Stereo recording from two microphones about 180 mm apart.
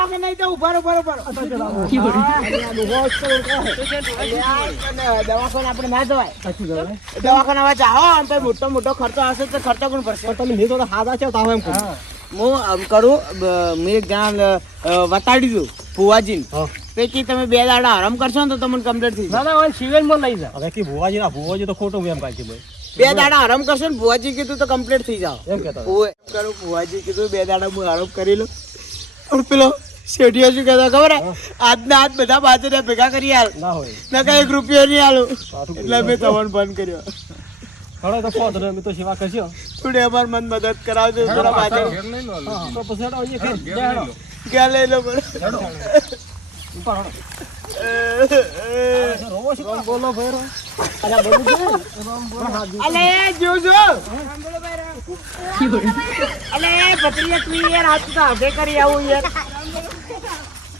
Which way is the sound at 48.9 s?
10° right (ahead or behind).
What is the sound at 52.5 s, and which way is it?
Speech, 5° left (ahead or behind).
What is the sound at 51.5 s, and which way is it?
Speech, 30° left (ahead or behind).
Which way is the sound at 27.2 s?
10° right (ahead or behind).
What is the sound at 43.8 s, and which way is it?
Speech, centre (ahead or behind).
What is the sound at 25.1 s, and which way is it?
Speech, 5° right (ahead or behind).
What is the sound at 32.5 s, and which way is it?
A man's voice, 40° right (ahead or behind).